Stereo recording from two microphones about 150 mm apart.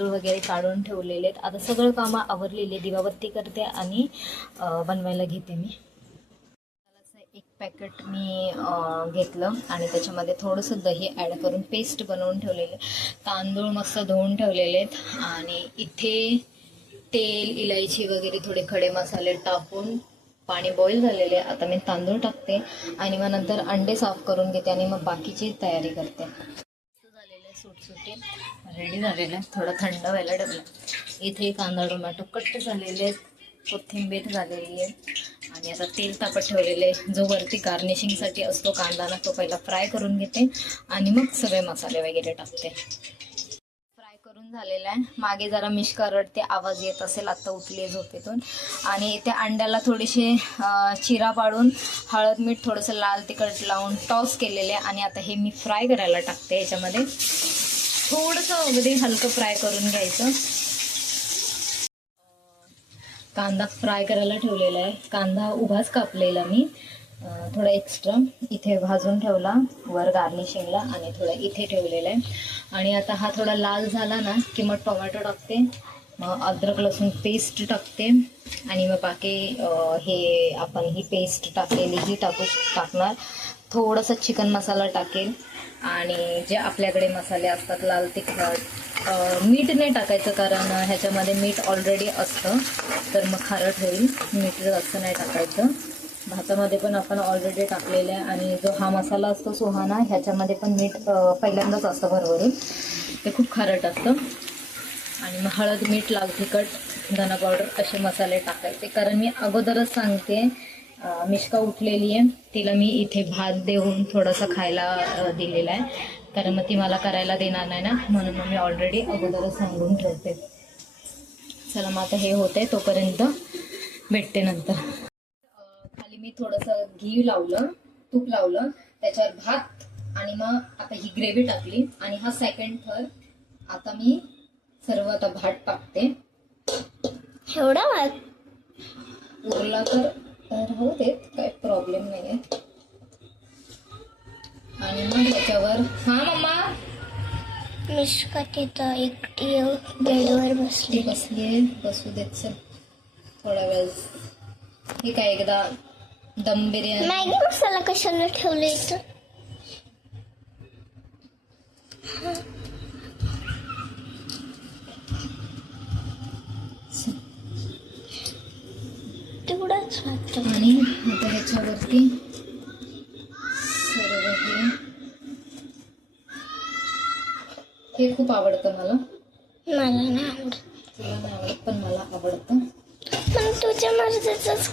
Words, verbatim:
वगैरे काढून ठेवलेले आहेत. आता सगळं कामं आवरलेले, दिवाबत्ती करते आणि बनवायला घेते मी. एक पॅकेट मी घेतलं आणि त्याच्यामध्ये थोडंसं दही ॲड करून पेस्ट बनवून ठेवलेले. तांदूळ मस्त धुवून ठेवलेले आहेत आणि इथे तेल, इलायची वगैरे थोडे खडे मसाले टाकून पाणी बॉईल झालेले. आता मी तांदूळ टाकते आणि मग नंतर अंडे साफ करून घेते आणि मग बाकीची तयारी करते. झालेलं आहे सुटसुटीत रेडी झालेलं आहे. थोडं थंड व्हायला ठेवलं. इथे कांदा टोमॅटो कट झालेले आहेत, कोथिंबीर झालेली आहे आणि आता तेल तापत ठेवलेले आहे. जो वरती गार्निशिंगसाठी असतो कांदा ना, तो पहिला फ्राय करून घेते आणि मग सगळे मसाले वगैरे टाकते. फ्राय करून झालेला आहे. मागे जरा मिश्का रडते, आवाज येत असेल, आत्ता उठली झोपेतून. आणि त्या अंड्याला थोडीशी चिरा पाडून हळद मीठ थोडंसं लाल तिखट लावून टॉस केलेले आहे आणि आता हे मी फ्राय करायला टाकते. याच्यामध्ये थोडंसं अगदी हलकं फ्राय करून घ्यायचं. कांदा फ्राय करायला ठेवलेला आहे. कांदा उभाच कापलेला मी, थोडा एक्स्ट्रा इथे भाजून ठेवला वर गार्निशिंगला आणि थोडा इथे ठेवलेला आहे. आणि आता हा थोडा लाल झाला ना की मग टोमॅटो टाकते, मग अद्रक लसूण पेस्ट टाकते आणि मग बाकी हे आपण ही पेस्ट टाकलेली ही टाकू टाकणार. थोडासा चिकन मसाला टाकेल आणि जे आपल्याकडे मसाले असतात लाल तिखट, मीठ नाही टाकायचं कारण ह्याच्यामध्ये मीठ ऑलरेडी असतं तर मग खारट होईल. मीठ जास्त नाही टाकायचं. भातामध्ये पण आपण ऑलरेडी टाकलेलं आहे आणि जो हा मसाला असतो सुहाना, ह्याच्यामध्ये पण मीठ पहिल्यांदाच असतं भरभरून, ते खूप खारट असतं. आणि मग हळद मीठ लाल तिखट धना पावडर असे मसाले टाकायचे. कारण मी अगोदरच सांगते, मिश्का उठलेली आहे, तिला मी इथे भात देऊन थोडासा खायला दिलेला आहे कारण मग ती मला करायला देणार नाही ना, म्हणून मग मी ऑलरेडी अगोदरच सांगून ठेवते. चला मग आता हे होते तोपर्यंत भेटते नंतर. खाली मी थोडंसं घी लावलं, तूप लावलं, त्याच्यावर भात आणि मग आता ही ग्रेव्ही टाकली आणि हा सेकंड थर. आता मी सर्व आता भात टाकते. एवढा भात उरला तर राहू देत, काही प्रॉब्लेम नाही आहे. आणि मग त्याच्यावर हा मम्मा मिश्का तिथं एकटी बेडवर बसली बसली बसू देत. चल थोडा वेळ. हे काय एकदा दम बिर्याणी मॅगी मसाला कशाला ठेवले इथं? तेवढाच वाटतं. आणि आता ह्याच्यावरती सर्व हे हे खूप आवडतं मला. मला नाही आवडत. तुला नाही आवडत पण मला आवडतं. पण तुझ्या मर्जीचंच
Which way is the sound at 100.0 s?
10° right (ahead or behind).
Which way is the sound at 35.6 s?
10° right (ahead or behind).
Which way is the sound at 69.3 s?
Centre (ahead or behind).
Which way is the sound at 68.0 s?
25° right (ahead or behind).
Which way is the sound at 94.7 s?
Centre (ahead or behind).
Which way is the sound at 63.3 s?
25° right (ahead or behind).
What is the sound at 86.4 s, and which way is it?
Speech, 5° left (ahead or behind).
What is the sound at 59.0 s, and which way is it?
Speech, 10° right (ahead or behind).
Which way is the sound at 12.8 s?
15° right (ahead or behind).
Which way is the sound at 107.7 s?
Centre (ahead or behind).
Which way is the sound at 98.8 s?
Centre (ahead or behind).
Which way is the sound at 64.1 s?
35° right (ahead or behind).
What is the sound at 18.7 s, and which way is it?
A woman's voice, 15° right (ahead or behind).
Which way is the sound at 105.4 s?
Centre (ahead or behind).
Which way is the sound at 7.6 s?
5° right (ahead or behind).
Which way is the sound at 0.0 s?
5° right (ahead or behind).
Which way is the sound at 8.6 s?
10° left (ahead or behind).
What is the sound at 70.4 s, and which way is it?
Speech, 15° right (ahead or behind).